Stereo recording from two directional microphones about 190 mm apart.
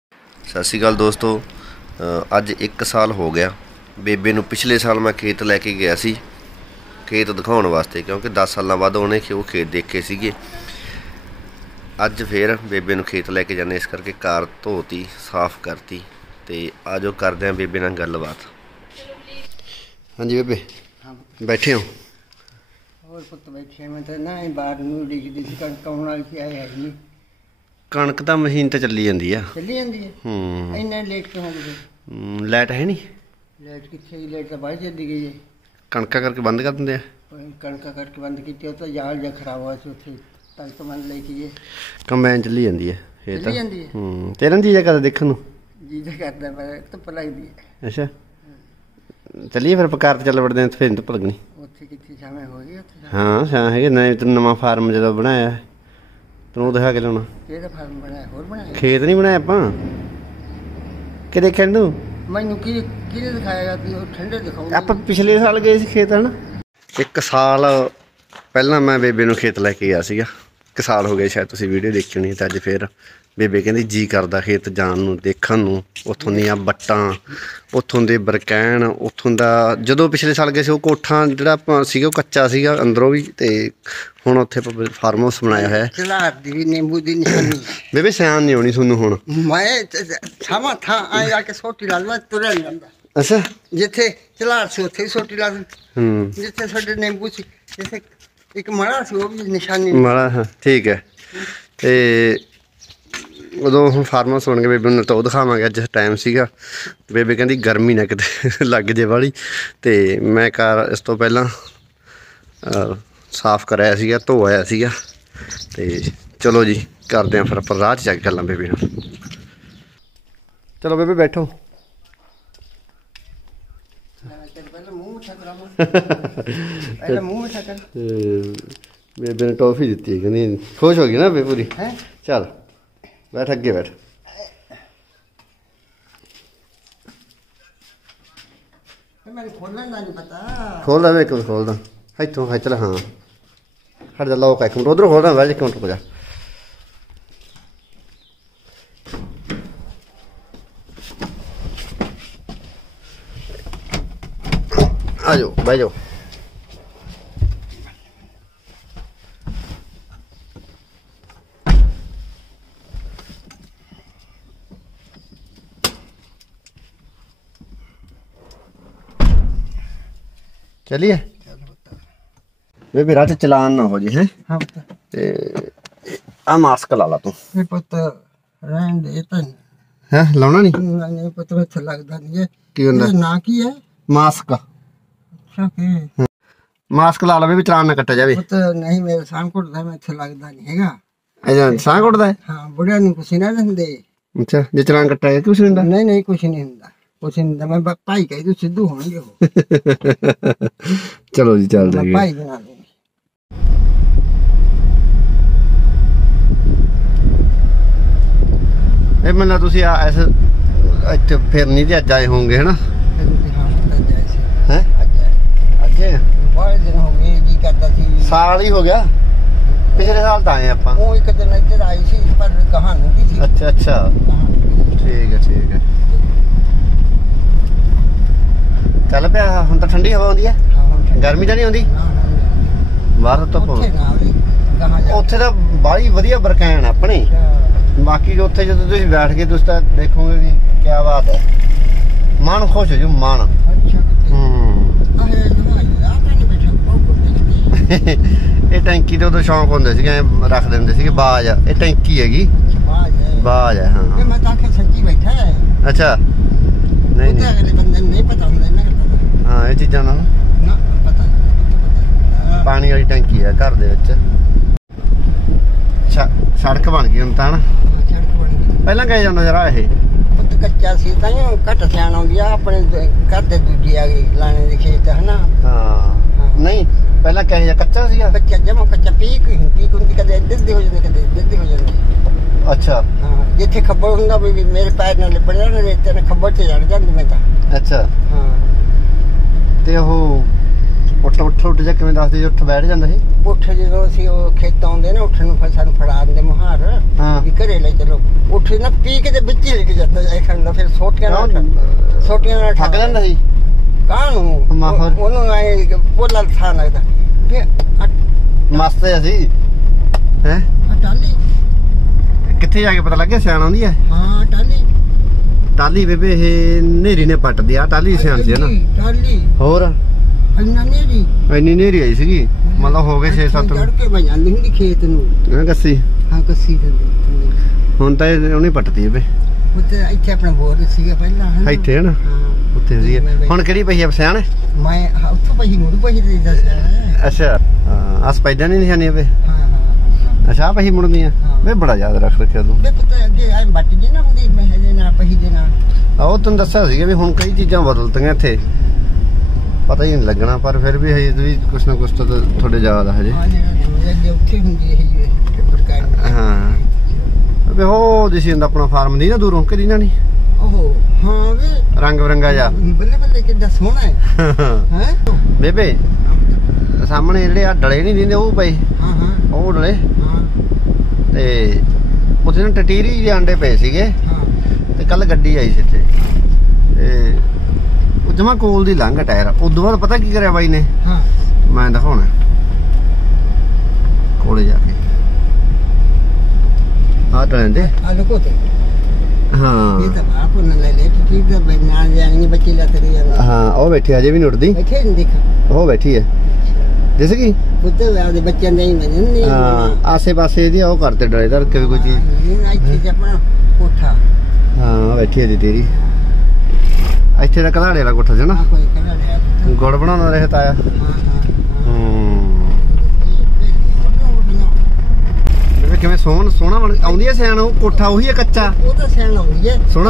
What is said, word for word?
ਸਤਿ ਸ਼੍ਰੀ ਅਕਾਲ ਦੋਸਤੋ, ਅੱਜ ਇੱਕ ਸਾਲ ਹੋ ਗਿਆ ਬੇਬੇ ਨੂੰ। ਪਿਛਲੇ ਸਾਲ ਮੈਂ ਖੇਤ ਲੈ ਕੇ ਗਿਆ ਸੀ, ਖੇਤ ਦਿਖਾਉਣ ਵਾਸਤੇ, ਕਿਉਂਕਿ ਦਸ ਸਾਲਾਂ ਬਾਅਦ ਉਹਨੇ ਉਹ ਖੇਤ ਦੇਖੇ ਸੀਗੇ। ਅੱਜ ਫਿਰ ਬੇਬੇ ਨੂੰ ਖੇਤ ਲੈ ਕੇ ਜਾਂਦੇ, ਇਸ ਕਰਕੇ ਕਾਰ ਧੋਤੀ, ਸਾਫ਼ ਕਰਤੀ ਤੇ ਆਜੋ ਕਰਦੇ ਹਾਂ ਬੇਬੇ ਨਾਲ ਗੱਲਬਾਤ। ਹਾਂਜੀ ਬੇਬੇ, ਬੈਠੇ ਹੋ? ਹੋਰ ਪੁੱਤ ਬੈਠੇ, ਮੈਂ ਤਾਂ ਨਾ ਬਾਹਰ ਨੂੰ ਦੇਖਦੀ ਸੀ, ਕਣਕ ਆਉਣ ਵਾਲੀ ਸੀ, ਆਏ ਹੈ ਨਹੀਂ। ਕਣਕ ਤਾਂ ਮਸ਼ੀਨ ਤੇ ਚੱਲੀ ਜਾਂਦੀ ਆ ਚੱਲੀ ਜਾਂਦੀ ਹੈ ਹੂੰ ਇੰਨਾ ਲੇਟ ਕਿਉਂ ਹੋ ਗਏ? ਲਾਈਟ ਹੈ ਨਹੀਂ? ਲਾਈਟ ਕਿੱਥੇ? ਲਾਈਟ ਤਾਂ ਬਾਹਰ ਚੱਲੀ ਗਈ ਹੈ। ਕਣਕਾਂ ਕਰਕੇ ਬੰਦ ਕਰ ਦਿੰਦੇ ਆ? ਕਣਕਾਂ ਕਰਕੇ ਬੰਦ ਕੀਤੀ, ਉਹ ਤਾਂ ਜਾਲ ਜਿਹਾ ਖਰਾਬ ਹੋਇਆ ਸੀ, ਉੱਥੇ ਤੱਕ ਮੰਨ ਲੈ ਕੇ ਕੰਬਾਈਨ ਚੱਲੀ ਜਾਂਦੀ ਹੈ। ਇਹ ਤਾਂ ਜਾਂਦੀ ਹੈ ਹੂੰ ਤੇਰਾ ਜੀ ਜਾ ਕਰਦਾ ਦੇਖਣ ਨੂੰ? ਜੀ ਜਾ ਕਰਦਾ, ਪਰ ਧੁੱਪ ਲੱਗਦੀ ਹੈ। ਅੱਛਾ ਚੱਲੀਏ ਫਿਰ, ਪਕਾਰ ਤੇ ਚੱਲ ਵੜਦੇ ਫਿਰ ਧੁੱਪ ਲੱਗਣੀ। ਉੱਥੇ ਕਿੱਥੇ ਛਾਵੇਂ ਹੋ ਗਈ? ਉੱਥੇ ਹਾਂ ਛਾਂ ਹੈਗੇ। ਨਵੇਂ ਤੈਨੂੰ ਨਵਾਂ ਫਾਰਮ ਜਦੋਂ ਬਣਾਇਆ ਤੈਨੂੰ ਦਿਖਾ ਕੇ ਲਿਆਉਣਾ। ਕਿਹੜਾ ਫਾਰਮ ਬਣਾਇਆ? ਹੋਰ ਬਣਾਇਆ? ਖੇਤ ਨਹੀਂ ਬਣਾਇਆ ਆਪਾਂ ਕਿ ਦੇਖਣ ਨੂੰ? ਮੈਨੂੰ ਕੀ ਕਿਹਨੇ ਦਿਖਾਏਗਾ? ਉਹ ਠੰਡੇ ਦਿਖਾਉਂਦਾ। ਆਪਾਂ ਪਿਛਲੇ ਸਾਲ ਗਏ ਸੀ ਖੇਤ ਹਨ। ਇੱਕ ਸਾਲ ਪਹਿਲਾਂ ਮੈਂ ਬੇਬੇ ਨੂੰ ਖੇਤ ਲੈ ਕੇ ਗਿਆ ਸੀਗਾ। ਇੱਕ ਸਾਲ ਹੋ ਗਿਆ ਸ਼ਾਇਦ, ਤੁਸੀਂ ਵੀਡੀਓ ਦੇਖੀ ਹੋਣੀ। ਤਾਂ ਅੱਜ ਫਿਰ ਬੇਬੇ ਕਹਿੰਦੀ ਜੀ ਕਰਦਾ ਖੇਤ ਜਾਣ ਨੂੰ, ਦੇਖਣ ਨੂੰ, ਉੱਥੋਂ ਦੀਆਂ ਵੱਟਾਂ, ਉੱਥੋਂ ਦੇ ਬਰਕੈਨ, ਉੱਥੋਂ ਦਾ ਜਦੋਂ ਪਿਛਲੇ ਸਾਲ ਗਏ ਸੀ ਉਹ ਕੋਠਾ ਜਿਹੜਾ ਆਪਾਂ ਸੀਗਾ ਉਹ ਕੱਚਾ ਸੀਗਾ ਅੰਦਰੋਂ ਵੀ, ਤੇ ਹੁਣ ਉੱਥੇ ਫਾਰਮ ਹਾਊਸ ਬਣਾਇਆ ਹੋਇਆ। ਨਿੰਬੂ ਦੀ ਨਿਸ਼ਾਨੀ ਬੇਬੇ ਸਿਆਣ ਨਹੀਂ ਆਉਣੀ ਤੁਹਾਨੂੰ ਹੁਣ। ਮੈਂ ਥਾਵਾਂ ਥਾਂ ਆਏ ਆ ਕੇ ਸੋਟੀ ਲਾ ਲਵਾਂ, ਤੁਰਿਆ ਨਹੀਂ ਜਾਂਦਾ। ਅੱਛਾ ਜਿੱਥੇ ਝਲਾਰ ਸੀ ਉੱਥੇ ਵੀ ਸੋਟੀ ਲਾ ਦਿੰਦੀ। ਹੂੰ ਜਿੱਥੇ ਸਾਡੇ ਨਿੰਬੂ ਸੀ, ਜਿੱਥੇ ਇੱਕ ਮਾੜਾ ਸੀ ਉਹ ਵੀ ਨਿਸ਼ਾਨੀ ਮਾੜਾ। ਹਾਂ ਠੀਕ ਹੈ। ਤੇ ਉਦੋਂ ਹੁਣ ਫਾਰਮ ਹਾਊਸ ਬਣ ਕੇ ਬੇਬੇ ਨੂੰ ਤਾਂ ਉਹ ਦਿਖਾਵਾਂਗੇ। ਅੱਜ ਟਾਈਮ ਸੀਗਾ, ਬੇਬੇ ਕਹਿੰਦੀ ਗਰਮੀ ਨਾ ਕਿਤੇ ਲੱਗ ਜੇ ਵਾਲੀ, ਤੇ ਮੈਂ ਕਾਰ ਇਸ ਤੋਂ ਪਹਿਲਾਂ ਸਾਫ਼ ਕਰਾਇਆ ਸੀਗਾ, ਧੋ ਆਇਆ ਸੀਗਾ। ਤੇ ਚਲੋ ਜੀ ਕਰਦੇ ਹਾਂ ਫਿਰ ਆਪਾਂ ਰਾਹ 'ਚ ਜਾ ਕੇ ਗੱਲਾਂ ਬੇਬੇ ਨਾਲ। ਚਲੋ ਬੇਬੇ ਬੈਠੋ। ਬੇਬੇ ਨੇ ਟੋਫੀ ਦਿੱਤੀ, ਕਹਿੰਦੀ ਖੁਸ਼ ਹੋ ਗਈ ਨਾ ਬੇ ਪੂਰੀ। ਚੱਲ ਬੈਠ, ਅੱਗੇ ਬੈਠ। ਖੋਲ ਦਾ ਇੱਕ ਮਿੰਟ, ਖੋਲਦਾ ਇੱਥੋਂ। ਹੈ ਚੱਲ ਹਾਂ ਹਟ ਜਾ, ਲਓ ਇੱਕ ਮਿੰਟ ਉੱਧਰੋਂ ਖੋਲਦਾ। ਵੈਸੇ ਇੱਕ ਮਿੰਟ ਰੁਕ ਜਾ। ਆ ਜਾਓ, ਬਹਿ ਜਾਓ। चलिए बेबे रात चलान ना हो जी है। हाँ ते आ मास्क ला ला तू। ये पता रहन दे तन है लाना नहीं? नहीं पता मैं अच्छा लगता नहीं है। क्यों ना? ना की है मास्क। अच्छा के मास्क ला ला बेबे, चलान ना कटा जावे। पता नहीं मेरे सांग कोटदा में अच्छा लगता नहीं हैगा। अच्छा सांग कोटदा है? हां बुढ़िया नु कुछ ना दंदे। अच्छा जे चलान कटा है कुछ नहीं? नहीं नहीं कुछ नहीं हुंदा, कुछ नहीं। मैं भाई कही तू सिद्धू होंगे हो। चलो जी चल रही है भाई बना दो। ਇਹ ਮੈਨੂੰ ਤੁਸੀਂ ਐਸ ਇੱਥੇ ਫਿਰ ਨਹੀਂ ਤੇ ਅੱਜ ਆਏ ਹੋਣਗੇ ਹੈ ਨਾ? है ਅੱਜ ਬੜੇ ਦਿਨ ਹੋ ਗਏ ਜੀ ਕਰਦਾ ਸੀ ਸਾਲ ਹੀ ਹੋ ਗਿਆ ਪਿਛਲੇ ਸਾਲ ਤਾਂ ਆਏ ਆਪਾਂ ਉਹ ਇੱਕ ਦਿਨ ਇੱਧਰ ਆਈ ਸੀ ਪਰ ਕਹਾਣੀ ਦੀ ਸੀ ਅੱਛਾ ਅੱਛਾ ਠੀਕ ਹੈ ਠੀਕ ਹੈ ਚੱਲ ਪਿਆ ਹੁਣ ਤਾਂ ਠੰਡੀ ਹਵਾ ਆਉਂਦੀ ਹੈ ਗਰਮੀ ਤਾਂ ਨਹੀਂ ਆਉਂਦੀ ਬਾਹਰ ਤਾਂ ਉੱਥੇ ਤਾਂ ਬਾਹਲੀ ਵਧੀਆ ਬਰਕੈਨ ਆਪਣੇ ਬਾਕੀ ਉੱਥੇ ਜਦੋਂ ਤੁਸੀਂ ਬੈਠ ਕੇ ਤੁਸੀਂ ਤਾਂ ਦੇਖੋਗੇ ਵੀ ਕਿਆ ਬਾਤ ਹੈ ਮਨ ਖੁਸ਼ ਹੋ ਜੂ ਮਨ ਇਹ ਟੈਂਕੀ ਤੋਂ ਉਦੋਂ ਸ਼ੌਂਕ ਹੁੰਦੇ ਸੀਗੇ ਰੱਖ ਦਿੰਦੇ ਸੀਗੇ ਬਾਜ ਇਹ ਟੈਂਕੀ ਹੈਗੀ ਬਾਜ ਹੈ ਹਾਂ ਮੈਂ ਤਾਂ ਆਖਿਆ ਸੱਚੀ ਬੈਠਾ ਹੈ ਅੱਛਾ ਨਹੀਂ ਨਹੀਂ ਅਗਲੇ ਬੰਦੇ ਨੂੰ ਨਹੀਂ ਪਤਾ ਹੁੰਦਾ ਇਹਨਾਂ ਨੂੰ ਹਾਂ ਇਹ ਚੀਜ਼ਾਂ ਨਾ ਪਤਾ ਪਾਣੀ ਵਾਲੀ ਟੈਂਕੀ ਹੈ ਘਰ ਦੇ ਵਿੱਚ ਸੜਕ ਬਣ ਗਈ ਹੁਣ ਤਾਂ ਨਾ ਸੜਕ ਬਣ ਗਈ ਪਹਿਲਾਂ ਗਏ ਜਾਂਦਾ ਜਰਾ ਇਹ ਪੁੱਤ ਕੱਚਾ ਸੀ ਤਾਂ ਘੱਟ ਸਿਆਣ ਆਉਂਦੀ ਆ ਆਪਣੇ ਘਰ ਦੇ ਦੂਜੇ ਆ ਗਏ ਲਾਣੇ ਦੇ ਖੇਤ ਹਨਾ ਹਾਂ ਨਹੀਂ ਪਹਿਲਾਂ ਕਹੇ ਜਾ ਕੱਚਾ ਸੀਗਾ ਕੱਚਾ ਜਮਾ ਕੱਚਾ ਪੀਕ ਪੀਕ ਹੁੰਦੀ ਕਦੇ ਇੱਧਰ ਦੀ ਹੋ ਜਾਂਦੇ ਕਦੇ ਇੱਧਰ ਦੀ ਹੋ ਜਾਂਦੇ ਅੱਛਾ ਹਾਂ ਜਿੱਥੇ ਖੱਬਲ ਹੁੰਦਾ ਵੀ ਮੇਰੇ ਪੈਰ ਨਾਲ ਲਿਬੜਿਆ ਨਾ ਰੇਤੇ ਨਾਲ ਖੱਬਲ ਤੇ ਚੜ ਜਾਂਦੀ ਮੈਂ ਤਾਂ ਅੱਛਾ ਹਾਂ ਤੇ ਉਹ ਉੱਠ ਉੱਠ ਉੱਠ ਜਾ ਕਿਵੇਂ ਦੱਸਦੇ ਉੱਠ ਬੈਠ ਜਾਂਦਾ ਸੀ ਉੱਠ ਜਦੋਂ ਅਸੀਂ ਉਹ ਖੇਤ ਆਉਂਦੇ ਨਾ ਉੱਠਣ ਨੂੰ ਫਿਰ ਸਾਨੂੰ ਫੜਾ ਦਿੰਦੇ ਮੁਹਾਰ ਵੀ ਘਰੇ ਲੈ ਚਲੋ ਉੱਠ ਨਾ ਪੀਕ ਦੇ ਵਿੱਚ ਹੀ ਲੈ ਕੇ ਜਾਂਦਾ ਜਾਏ ਖੰਡਾ ਫਿਰ ਸੋਟੀਆਂ ਨਾਲ ਸੋਟੀਆਂ ਨਾਲ ਠੱਗ ਜਾਂਦਾ ਸੀ ਕਾਹਨੂੰ ਉਹਨੂੰ ਆਏ ਬੋਲਾ ਥਾਂ ਲੱਗਦਾ ਫਿਰ ਮਸਤ ਅਸੀਂ ਹੈ ਟਾਲੀ ਕਿੱਥੇ ਜਾ ਕੇ ਪਤਾ ਲੱਗਿਆ ਸਿਆਣ ਆਉਂਦੀ ਹੈ ਹਾਂ ਟਾਲੀ ਟਾਲੀ ਬੇਬੇ ਇਹ ਨੇਰੀ ਨੇ ਪੱਟਦੀ ਆ ਟਾਲੀ ਸਿਆਣ ਸੀ ਨਾ ਟਾਲੀ ਹੋਰ ਇੰਨਾ ਨੇਰੀ ਇੰਨੀ ਨੇਰੀ ਆਈ ਸੀਗੀ ਮਤਲਬ ਹੋ ਗਏ ਛੇ ਸੱਤ ਚੜ ਕੇ ਮੈਂ ਜਾਂਦੀ ਹੁੰਦੀ ਖੇਤ ਨੂੰ ਹਾਂ ਕੱਸੀ ਹਾਂ ਕੱਸੀ ਹੁਣ ਤਾਂ ਉਹਨੇ ਪੱਟਦੀ ਬੇ ਉੱਥੇ ਇੱਥੇ ਆਪਣਾ ਬੋਰ ਸੀਗਾ ਪਹਿਲਾਂ ਇੱਥੇ ਹੈ ਨਾ ਉੱਥੇ ਸੀ ਹੁਣ ਕਿਹੜੀ ਪਈ ਆ ਸਿਆਣ ਮੈਂ ਉੱਥੋਂ ਪਈ ਮੁੜ ਪਈ ਦੀ ਦੱਸ ਅੱਛਾ ਆ ਸਪਾਈਡਰ ਨਹੀਂ ਨਿਸ਼ਾਨੀ ਬੇ ਹਾਂ ਹਾਂ ਅੱਛਾ ਪਈ ਮੁੜਨੀ ਆ ਵੇ ਬੜਾ ਯਾਦ ਰੱਖ ਰੱਖਿਆ ਤੂੰ ਵੇ ਪਤਾ ਅੱਗੇ ਆ ਬੱਟ ਜੀ ਨਾ ਹੁੰਦੀ ਮੈਂ ਹਜੇ ਨਾ ਪਈ ਦੇ ਨਾਲ ਉਹ ਤੈਨੂੰ ਦੱਸਿਆ ਸੀਗਾ ਵੀ ਹੁਣ ਕਈ ਚੀਜ਼ਾਂ ਬਦਲਤੀਆਂ ਇੱਥੇ ਪਤਾ ਹੀ ਨਹੀਂ ਲੱਗਣਾ ਪਰ ਫਿਰ ਵੀ ਹਜੇ ਵੀ ਕੁਛ ਨਾ ਕੁਛ ਤਾਂ ਤੁਹਾਡੇ ਯਾਦ ਆ ਹਜੇ ਉੱਥੇ ਹੁੰਦੀ ਇਹ ਹਾਂ ਵੇ ਹੋ ਦਿਸੀ ਹੁੰਦਾ ਆਪਣਾ ਫਾਰਮ ਦੀ ਨਾ ਦੂਰੋਂ ਕਦੀ ਨਾ ਨਹੀਂ ਉਹ ਹਾਂ ਵੇ ਰੰਗ ਬਰੰਗਾ ਜਾ ਬੱਲੇ ਬੱਲੇ ਕਿੱਡਾ ਸੋਹਣਾ ਹੈ ਹੈ ਬੇਬੇ ਸਾਹਮਣੇ ਜਿਹੜੇ ਆ ਡਲੇ ਨਹੀਂ ਦਿੰਦੇ ਉਹ ਪਏ ਹਾਂ ਹਾਂ ਉਹ ਡਲੇ ਹਾਂ ਤੇ ਉੱਥੇ ਨਾ ਟਟੀਰੀ ਜਿਹੇ ਆਂਡੇ ਪਏ ਸੀਗੇ ਹਾਂ ਤੇ ਕੱਲ ਗੱਡੀ ਆਈ ਸੀ ਇੱਥੇ ਤੇ ਉਹ ਜਮਾ ਕੋਲ ਦੀ ਲੰਘ ਟਾਇਰ ਉਦੋਂ ਬਾਅਦ ਪਤਾ ਕੀ ਕਰਿਆ ਬਾਈ ਨੇ ਹਾਂ ਮੈਂ ਦਿਖਾਉਣਾ ਕੋਲੇ ਜਾ ਕੇ ਆ ਟਾਂਦੇ ਆ ਲੋ ਕੋਤੇ ਹਾਂ ਇਹ ਤਾਂ ਆਪ ਉਹਨਾਂ ਲੈ ਲੈ ਠੀਕ ਦਾ ਬਣਾ ਜਾਣੀ ਬੱਚੀ ਲੱਤ ਰਹੀ ਆ ਹਾਂ ਉਹ ਬੈਠੀ ਅਜੇ ਵੀ ਨੁੱਟਦੀ ਬੈਠੇ ਨਹੀਂ ਦੇਖ ਉਹ ਬੈਠੀ ਹੈ ਜਿਸ ਕੀ ਉੱਤੇ ਆਦੇ ਬੱਚਿਆਂ ਦੇ ਨਹੀਂ ਨਹੀਂ ਹਾਂ ਆਸੇ ਪਾਸੇ ਇਹਦੀ ਉਹ ਕਰਦੇ ਡਰੇ ਦਰ ਕੋਈ ਕੋਈ ਚੀਜ਼ ਇੱਥੇ ਜੇ ਆਪਣਾ ਕੋਠਾ ਹਾਂ ਬੈਠੀ ਹੈ ਤੇਰੀ ਇੱਥੇ ਦਾ ਕਧਾੜੇ ਵਾਲਾ ਕੋਠਾ ਸੀ ਨਾ ਗੁੜ ਬਣਾਉਂਦਾ ਰਹੇ ਤਾਇਆ ਕਿਵੇਂ ਸੋਹਣ ਸੋਹਣਾ ਆਉਂਦੀ ਹੈ ਸਿਆਣ ਉਹ ਕੋਠਾ ਉਹੀ ਹੈ ਕੱਚਾ ਉਹ ਤਾਂ ਸਿਆਣ ਆਉਂਦੀ ਹੈ ਸੋਹਣਾ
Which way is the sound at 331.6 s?
10° right (ahead or behind).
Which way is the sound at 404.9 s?
20° right (ahead or behind).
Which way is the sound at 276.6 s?
20° left (ahead or behind).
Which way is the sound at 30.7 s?
35° left (ahead or behind).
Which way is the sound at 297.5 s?
Centre (ahead or behind).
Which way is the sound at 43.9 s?
10° right (ahead or behind).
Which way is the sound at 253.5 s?
5° right (ahead or behind).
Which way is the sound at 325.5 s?
5° right (ahead or behind).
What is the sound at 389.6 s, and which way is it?
Speech, 30° right (ahead or behind).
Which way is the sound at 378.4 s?
25° right (ahead or behind).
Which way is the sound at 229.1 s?
15° right (ahead or behind).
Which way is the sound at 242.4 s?
5° left (ahead or behind).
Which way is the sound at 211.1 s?
Centre (ahead or behind).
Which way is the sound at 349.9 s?
20° right (ahead or behind).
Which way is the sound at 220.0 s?
15° left (ahead or behind).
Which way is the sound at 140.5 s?
15° right (ahead or behind).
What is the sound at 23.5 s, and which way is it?
A man's voice, 35° left (ahead or behind).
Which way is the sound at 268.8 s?
10° right (ahead or behind).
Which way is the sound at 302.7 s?
20° left (ahead or behind).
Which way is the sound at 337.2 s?
5° right (ahead or behind).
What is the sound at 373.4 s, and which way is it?
Speech, centre (ahead or behind).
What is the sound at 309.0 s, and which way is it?
Speech, 15° left (ahead or behind).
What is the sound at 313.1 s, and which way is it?
Speech, 10° right (ahead or behind).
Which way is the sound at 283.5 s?
Centre (ahead or behind).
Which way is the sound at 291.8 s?
15° left (ahead or behind).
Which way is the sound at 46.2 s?
Centre (ahead or behind).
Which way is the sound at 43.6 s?
Centre (ahead or behind).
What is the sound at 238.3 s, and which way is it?
Speech, 5° right (ahead or behind).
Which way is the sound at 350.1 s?
15° right (ahead or behind).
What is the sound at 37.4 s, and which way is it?
A man's voice, 35° left (ahead or behind).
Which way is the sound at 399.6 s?
25° right (ahead or behind).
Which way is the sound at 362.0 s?
10° right (ahead or behind).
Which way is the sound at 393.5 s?
25° right (ahead or behind).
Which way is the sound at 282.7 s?
15° left (ahead or behind).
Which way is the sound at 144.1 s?
15° right (ahead or behind).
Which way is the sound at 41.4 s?
10° right (ahead or behind).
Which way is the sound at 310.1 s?
15° right (ahead or behind).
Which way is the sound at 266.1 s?
10° right (ahead or behind).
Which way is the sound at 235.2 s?
15° right (ahead or behind).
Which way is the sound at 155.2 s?
Centre (ahead or behind).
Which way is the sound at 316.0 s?
10° right (ahead or behind).